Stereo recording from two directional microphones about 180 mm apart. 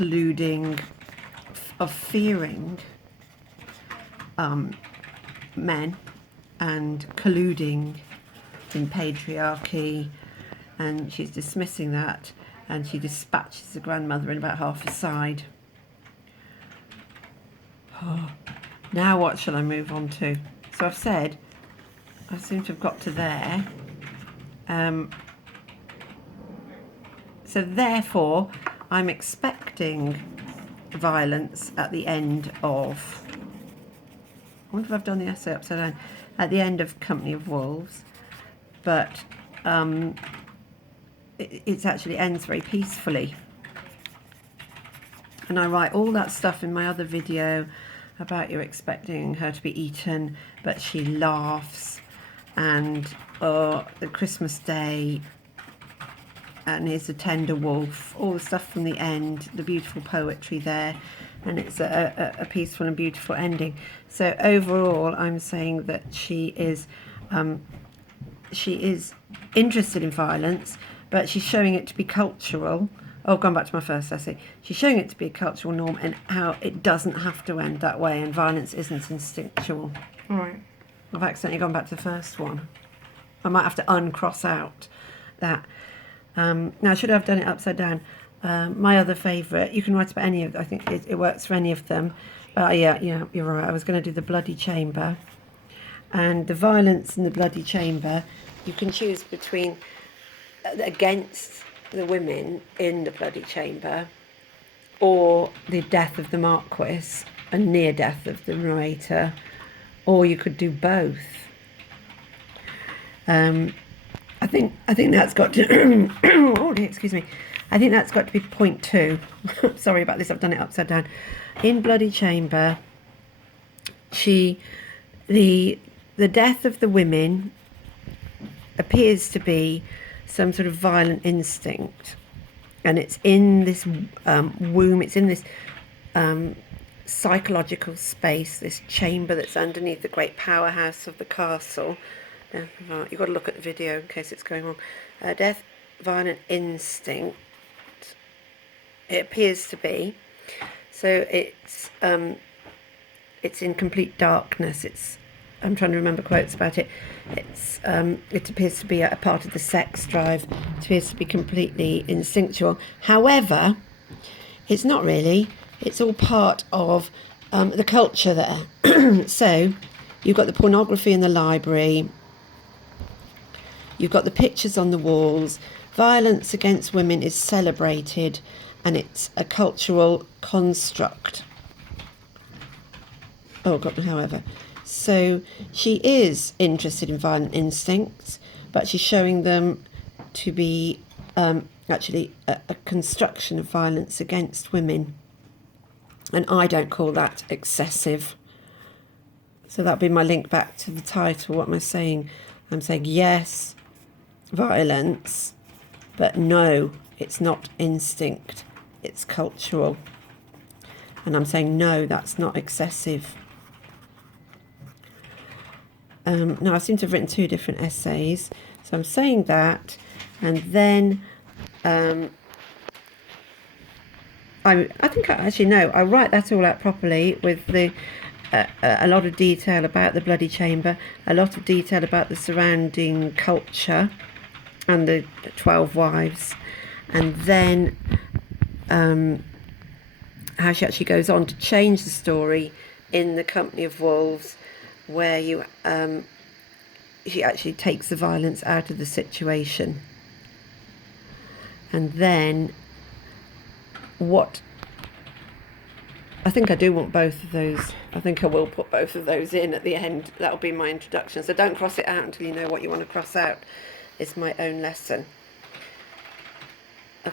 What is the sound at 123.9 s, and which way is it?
Speech, 55° left (ahead or behind).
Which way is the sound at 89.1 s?
30° left (ahead or behind).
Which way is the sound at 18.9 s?
30° left (ahead or behind).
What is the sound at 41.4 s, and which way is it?
Speech, 30° left (ahead or behind).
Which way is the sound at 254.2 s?
50° left (ahead or behind).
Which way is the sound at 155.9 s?
55° left (ahead or behind).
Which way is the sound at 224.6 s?
60° left (ahead or behind).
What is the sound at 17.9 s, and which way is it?
Typing, 35° left (ahead or behind).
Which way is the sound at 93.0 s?
20° left (ahead or behind).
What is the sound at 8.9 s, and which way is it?
Speech, 25° left (ahead or behind).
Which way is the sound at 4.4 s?
25° left (ahead or behind).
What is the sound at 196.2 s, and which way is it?
Speech, 35° left (ahead or behind).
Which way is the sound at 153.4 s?
60° left (ahead or behind).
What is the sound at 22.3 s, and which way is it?
Speech, 35° left (ahead or behind).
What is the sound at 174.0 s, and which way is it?
Speech, 40° left (ahead or behind).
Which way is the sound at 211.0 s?
35° left (ahead or behind).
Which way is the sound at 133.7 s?
50° left (ahead or behind).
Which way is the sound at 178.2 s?
35° left (ahead or behind).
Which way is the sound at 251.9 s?
50° left (ahead or behind).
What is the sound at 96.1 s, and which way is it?
Speech, 35° left (ahead or behind).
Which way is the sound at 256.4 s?
50° left (ahead or behind).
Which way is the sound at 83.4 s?
30° left (ahead or behind).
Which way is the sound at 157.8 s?
60° left (ahead or behind).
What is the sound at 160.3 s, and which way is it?
Speech, 45° left (ahead or behind).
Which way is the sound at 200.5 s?
35° left (ahead or behind).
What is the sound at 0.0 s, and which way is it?
Speech, 30° left (ahead or behind).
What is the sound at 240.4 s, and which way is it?
Speech, 65° left (ahead or behind).